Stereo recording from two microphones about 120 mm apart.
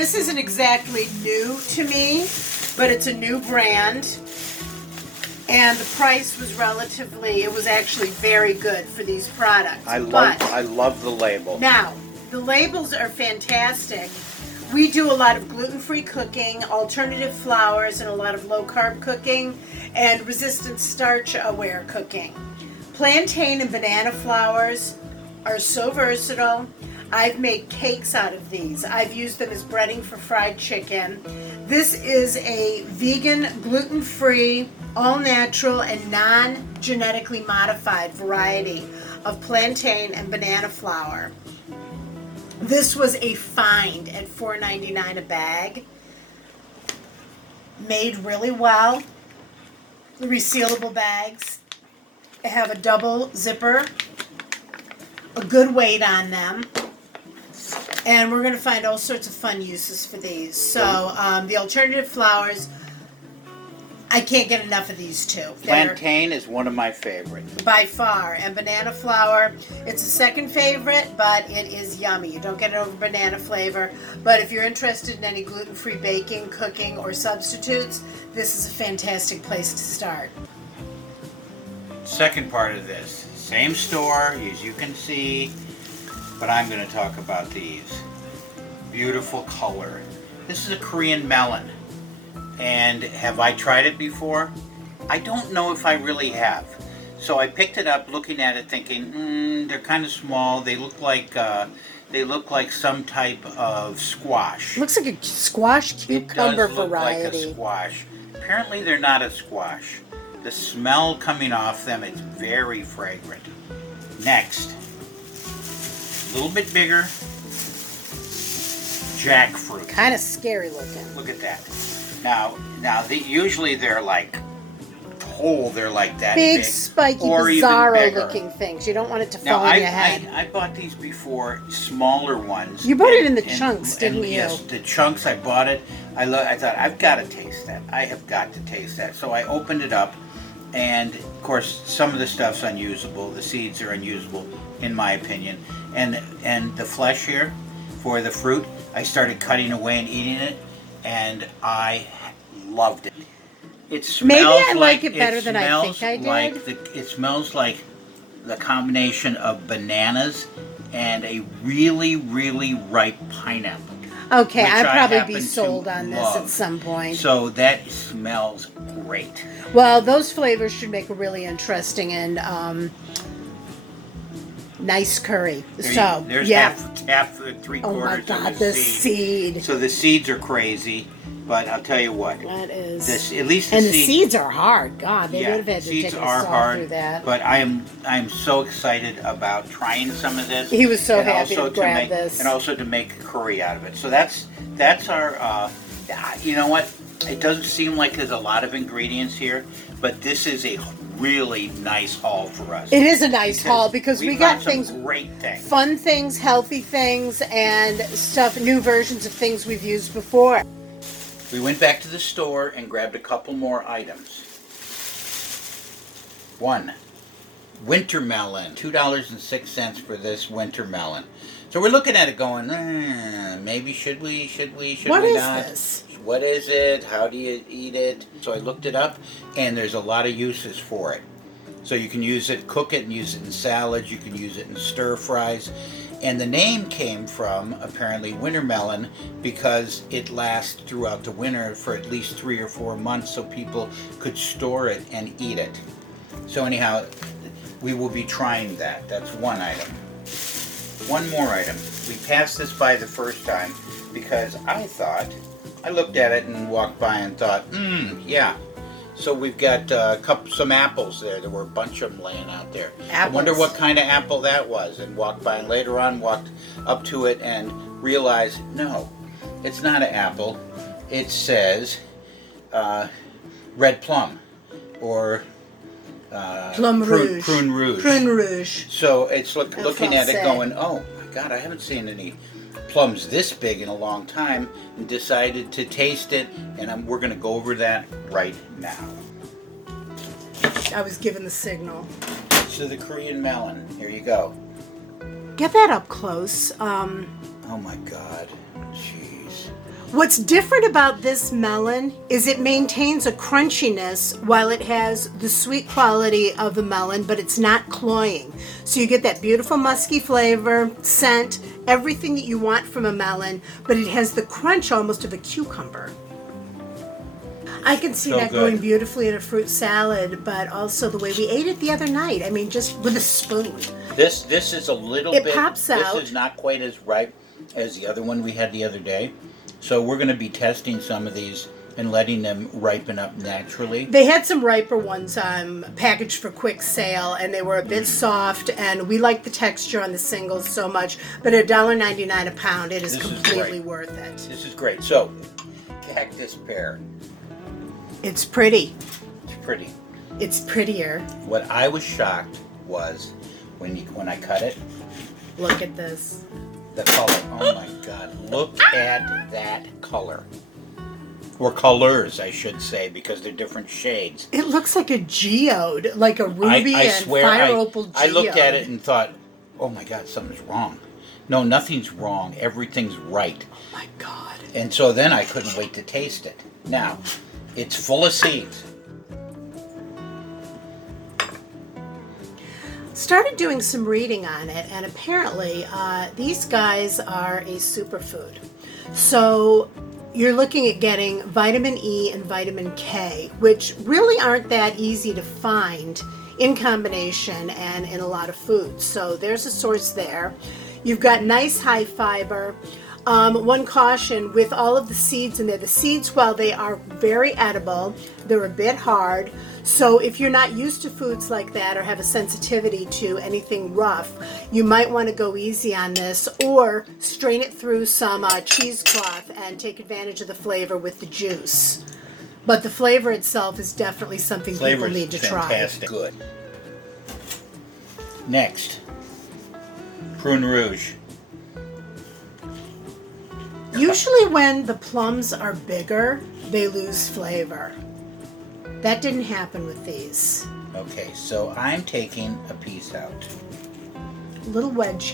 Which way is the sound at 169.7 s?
5° left (ahead or behind).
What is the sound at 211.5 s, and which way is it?
Speech, 15° left (ahead or behind).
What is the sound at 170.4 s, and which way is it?
Speech, 5° left (ahead or behind).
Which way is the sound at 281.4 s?
40° left (ahead or behind).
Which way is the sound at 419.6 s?
35° right (ahead or behind).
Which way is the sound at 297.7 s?
30° left (ahead or behind).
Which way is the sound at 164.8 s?
15° left (ahead or behind).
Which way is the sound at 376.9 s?
40° left (ahead or behind).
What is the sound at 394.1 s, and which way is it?
A woman's voice, 30° right (ahead or behind).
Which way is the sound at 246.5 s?
40° left (ahead or behind).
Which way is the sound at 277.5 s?
45° left (ahead or behind).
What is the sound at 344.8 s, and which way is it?
Speech, 35° left (ahead or behind).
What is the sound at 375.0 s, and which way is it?
Speech, 40° left (ahead or behind).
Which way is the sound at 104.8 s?
30° right (ahead or behind).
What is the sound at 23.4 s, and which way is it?
Speech, 20° left (ahead or behind).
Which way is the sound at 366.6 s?
45° left (ahead or behind).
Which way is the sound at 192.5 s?
15° left (ahead or behind).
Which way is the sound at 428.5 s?
40° left (ahead or behind).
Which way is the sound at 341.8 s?
5° right (ahead or behind).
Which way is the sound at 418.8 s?
Centre (ahead or behind).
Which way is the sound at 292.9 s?
45° left (ahead or behind).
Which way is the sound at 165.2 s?
30° left (ahead or behind).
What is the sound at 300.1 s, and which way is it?
A woman's voice, 5° right (ahead or behind).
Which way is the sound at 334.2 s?
15° right (ahead or behind).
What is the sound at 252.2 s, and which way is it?
Speech, 30° left (ahead or behind).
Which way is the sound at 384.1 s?
25° right (ahead or behind).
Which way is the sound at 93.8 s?
15° left (ahead or behind).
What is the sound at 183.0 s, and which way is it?
Speech, 20° left (ahead or behind).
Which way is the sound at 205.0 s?
20° left (ahead or behind).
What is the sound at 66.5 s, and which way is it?
Speech, 15° right (ahead or behind).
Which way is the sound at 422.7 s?
35° right (ahead or behind).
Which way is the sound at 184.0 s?
60° left (ahead or behind).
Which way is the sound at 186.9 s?
35° left (ahead or behind).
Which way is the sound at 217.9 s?
40° left (ahead or behind).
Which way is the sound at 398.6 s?
30° right (ahead or behind).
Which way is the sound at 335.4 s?
5° right (ahead or behind).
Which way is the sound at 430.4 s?
30° left (ahead or behind).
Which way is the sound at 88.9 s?
15° left (ahead or behind).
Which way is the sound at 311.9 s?
Centre (ahead or behind).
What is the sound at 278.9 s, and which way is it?
Speech, 40° left (ahead or behind).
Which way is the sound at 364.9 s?
30° right (ahead or behind).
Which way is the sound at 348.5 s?
10° right (ahead or behind).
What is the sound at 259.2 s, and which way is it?
Speech, 40° left (ahead or behind).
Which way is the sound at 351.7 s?
30° left (ahead or behind).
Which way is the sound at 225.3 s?
40° left (ahead or behind).